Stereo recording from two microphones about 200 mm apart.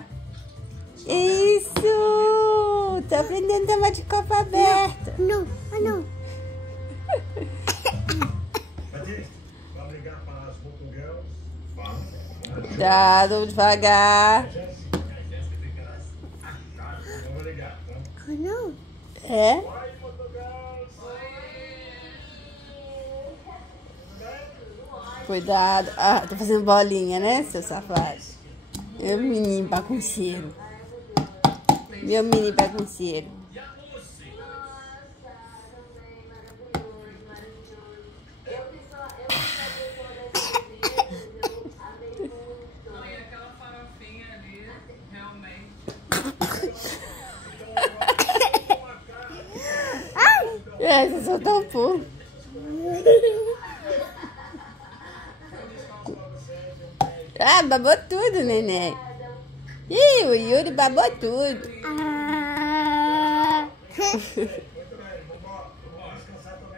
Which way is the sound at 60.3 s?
15° left (ahead or behind).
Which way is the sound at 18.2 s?
15° left (ahead or behind).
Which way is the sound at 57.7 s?
15° left (ahead or behind).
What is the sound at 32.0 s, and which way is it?
Speech, 10° left (ahead or behind).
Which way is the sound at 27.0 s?
15° left (ahead or behind).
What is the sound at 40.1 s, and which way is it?
Cough, 15° left (ahead or behind).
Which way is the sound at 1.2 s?
30° left (ahead or behind).